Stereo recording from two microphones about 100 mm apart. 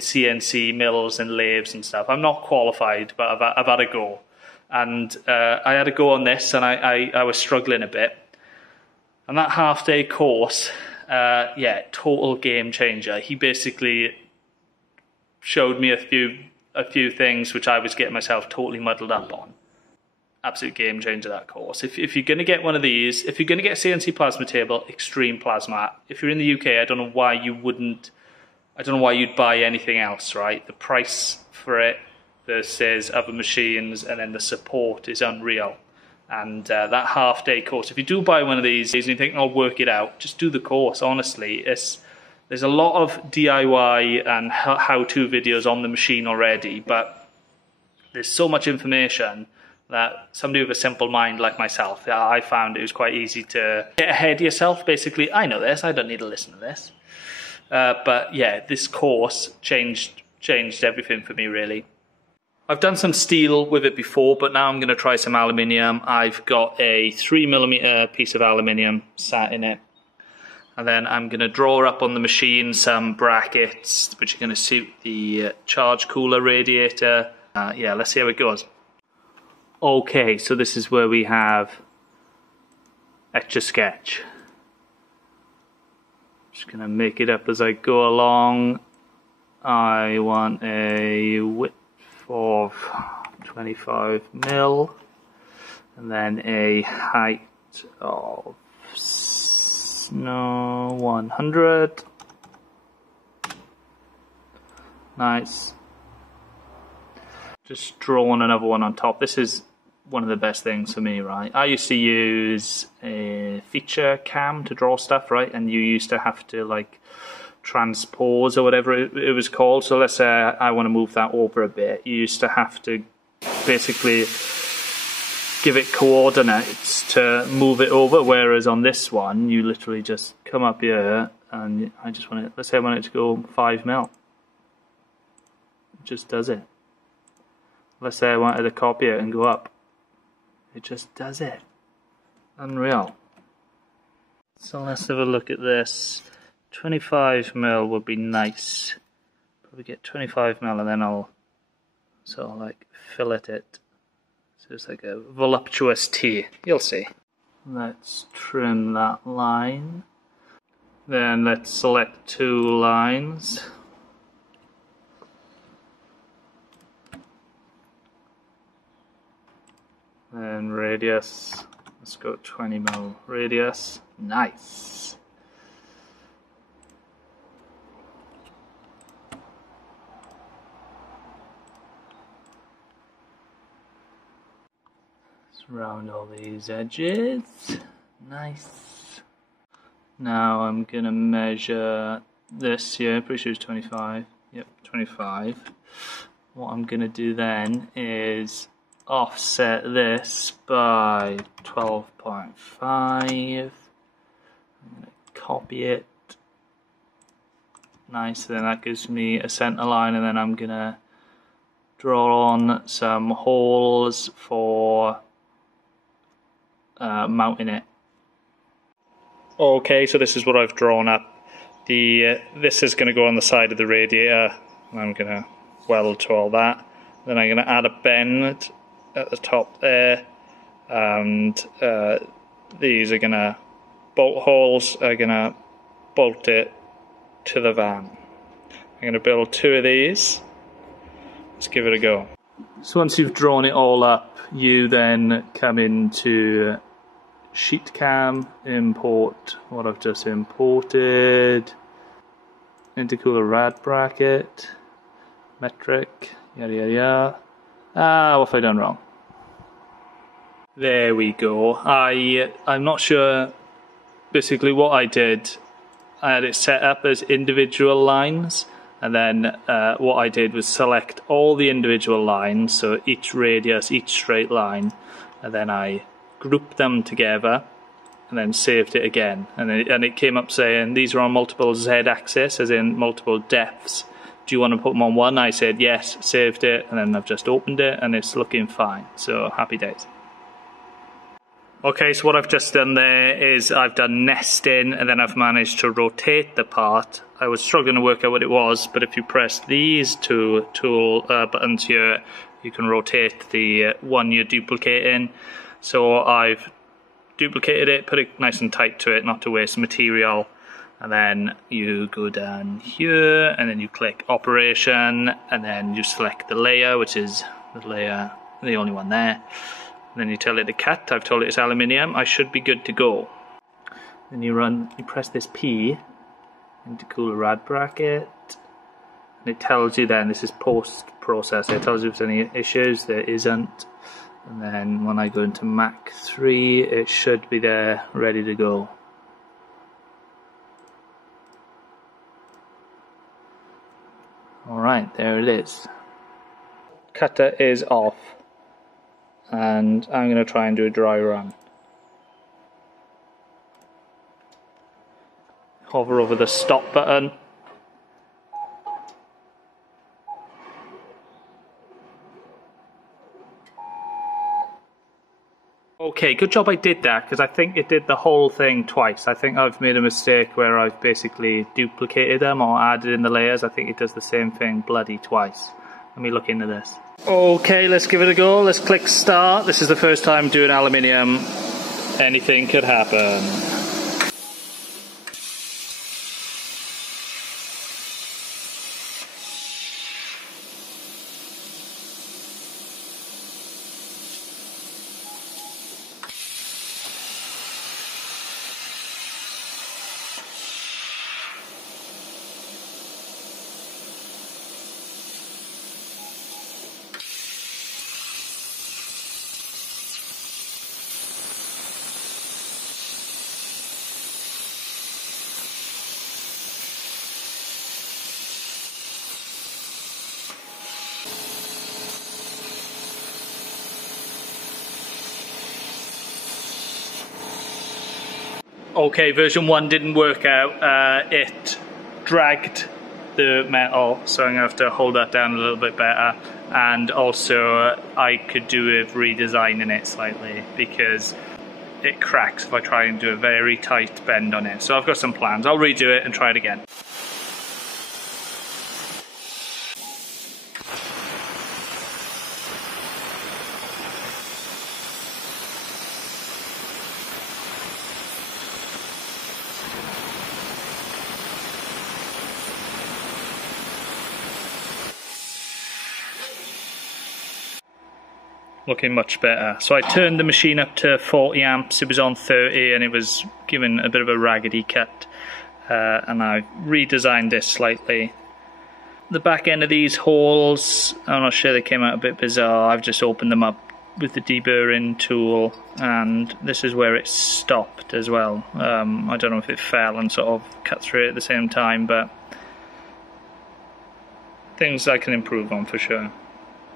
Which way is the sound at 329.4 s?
20° left (ahead or behind).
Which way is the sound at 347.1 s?
15° left (ahead or behind).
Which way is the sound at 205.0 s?
20° left (ahead or behind).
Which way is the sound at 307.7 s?
15° right (ahead or behind).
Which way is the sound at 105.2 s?
25° left (ahead or behind).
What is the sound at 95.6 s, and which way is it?
Speech, 20° left (ahead or behind).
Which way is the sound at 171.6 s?
10° left (ahead or behind).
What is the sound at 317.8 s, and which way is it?
Speech, 10° right (ahead or behind).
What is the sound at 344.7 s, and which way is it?
Speech, 40° left (ahead or behind).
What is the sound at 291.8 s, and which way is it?
Speech, 25° right (ahead or behind).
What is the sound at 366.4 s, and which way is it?
Speech, 20° left (ahead or behind).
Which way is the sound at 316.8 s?
5° left (ahead or behind).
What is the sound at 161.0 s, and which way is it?
Speech, 15° left (ahead or behind).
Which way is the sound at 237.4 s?
20° right (ahead or behind).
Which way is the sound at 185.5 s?
5° left (ahead or behind).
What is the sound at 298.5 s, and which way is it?
Speech, 10° right (ahead or behind).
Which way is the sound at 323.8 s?
15° left (ahead or behind).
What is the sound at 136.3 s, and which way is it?
Speech, 20° left (ahead or behind).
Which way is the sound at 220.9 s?
25° right (ahead or behind).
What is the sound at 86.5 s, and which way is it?
Speech, 15° left (ahead or behind).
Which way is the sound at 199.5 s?
20° left (ahead or behind).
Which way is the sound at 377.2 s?
30° right (ahead or behind).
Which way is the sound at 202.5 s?
5° left (ahead or behind).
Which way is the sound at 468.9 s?
10° right (ahead or behind).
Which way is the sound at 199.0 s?
5° left (ahead or behind).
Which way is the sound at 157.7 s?
25° left (ahead or behind).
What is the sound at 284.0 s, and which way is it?
Speech, 5° right (ahead or behind).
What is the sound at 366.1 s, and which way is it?
Speech, 10° left (ahead or behind).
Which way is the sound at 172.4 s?
10° left (ahead or behind).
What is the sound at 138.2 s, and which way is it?
Speech, 25° left (ahead or behind).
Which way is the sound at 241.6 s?
20° right (ahead or behind).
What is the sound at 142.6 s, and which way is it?
Speech, 10° left (ahead or behind).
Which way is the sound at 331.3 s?
20° left (ahead or behind).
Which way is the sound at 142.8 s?
20° left (ahead or behind).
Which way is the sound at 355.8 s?
15° left (ahead or behind).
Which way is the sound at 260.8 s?
10° right (ahead or behind).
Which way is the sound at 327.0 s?
15° left (ahead or behind).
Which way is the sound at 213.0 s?
5° left (ahead or behind).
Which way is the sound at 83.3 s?
10° left (ahead or behind).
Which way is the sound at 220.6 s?
35° right (ahead or behind).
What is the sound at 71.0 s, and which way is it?
Speech, 15° right (ahead or behind).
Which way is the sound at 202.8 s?
20° left (ahead or behind).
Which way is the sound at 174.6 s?
30° right (ahead or behind).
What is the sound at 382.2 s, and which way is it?
Speech, 85° right.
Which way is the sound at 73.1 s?
30° right (ahead or behind).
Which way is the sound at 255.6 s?
50° left (ahead or behind).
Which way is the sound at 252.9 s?
35° left (ahead or behind).